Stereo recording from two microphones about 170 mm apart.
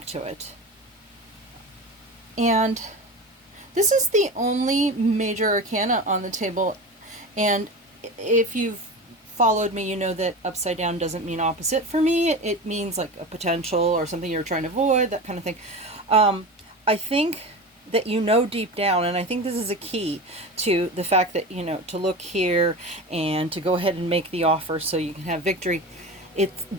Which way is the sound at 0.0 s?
40° right (ahead or behind).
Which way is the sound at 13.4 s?
35° right (ahead or behind).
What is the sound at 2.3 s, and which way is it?
Speech, 45° right (ahead or behind).